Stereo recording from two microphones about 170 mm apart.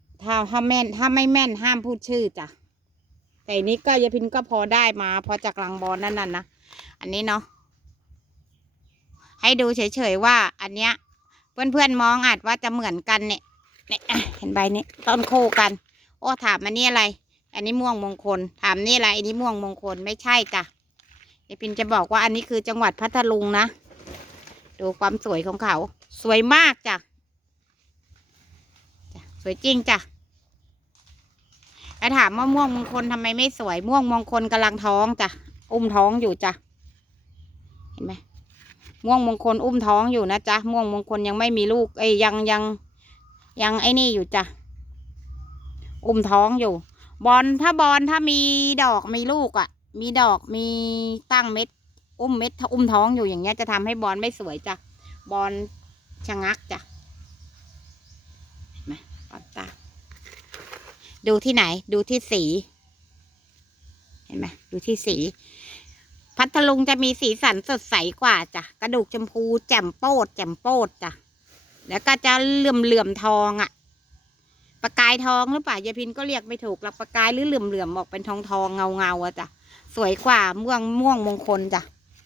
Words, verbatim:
ถ้าถ้าแม่นถ้าไม่แม่นห้ามพูดชื่อจ้ะแต่นี้ก็ยายพินก็พอได้มาพอจากลังบอลนั่นน่ะนะอันนี้เนาะให้ดูเฉยๆว่าอันเนี้ยเพื่อนๆมองอาจว่าจะเหมือนกันเนี่ยเนี่ยเห็นใบนี้ต้นโคกันโอ้ถามอันนี้อะไรอันนี้ม่วงมงคลถามนี่อะไรอันนี้ม่วงมงคลไม่ใช่จ้ะยายพินจะบอกว่าอันนี้คือจังหวัดพัทลุงนะดูความสวยของเขาสวยมากจ้ะสวยจริงจ้ะแล้วถามว่าม่วงมงคลทำไมไม่สวยม่วงมงคลกำลังท้องจ้ะอุ้มท้องอยู่จ้ะเห็นไหมม่วงมงคลอุ้มท้องอยู่นะจ๊ะม่วงมงคลยังไม่มีลูกไอ้ยังยังยังไอ้นี่อยู่จ้ะอุ้มท้องอยู่บอลถ้าบอลถ้ามีดอกมีลูกอ่ะมีดอกมีตั้งเม็ดอุ้มเม็ดถ้าอุ้มท้องอยู่อย่างเงี้ยจะทำให้บอลไม่สวยจ้ะบอลชะงักจ้ะเห็นไหมบอลตาดูที่ไหนดูที่สีเห็นไหมดูที่สีพัทลุงจะมีสีสันสดใสกว่าจ้ะกระดูกชมพูแจ่มโปดแจ่มโปดจ้ะแล้วก็จะเหลื่อมเหลื่อมทองอ่ะประกายทองหรือเปล่ายายพินก็เรียกไม่ถูกหรอกประกายหรือเหลื่อมเหลื่อมออกเป็นทองทองเงาเงาอ่ะจ้ะสวยกว่าม่วงม่วงมงคลจ้ะ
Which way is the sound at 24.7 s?
5° right (ahead or behind).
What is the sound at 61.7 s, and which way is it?
Speech, centre (ahead or behind).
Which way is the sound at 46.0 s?
15° left (ahead or behind).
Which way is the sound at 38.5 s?
10° left (ahead or behind).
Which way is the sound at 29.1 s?
Centre (ahead or behind).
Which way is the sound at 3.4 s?
40° right (ahead or behind).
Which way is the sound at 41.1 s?
5° left (ahead or behind).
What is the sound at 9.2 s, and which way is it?
Speech, centre (ahead or behind).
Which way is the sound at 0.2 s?
30° right (ahead or behind).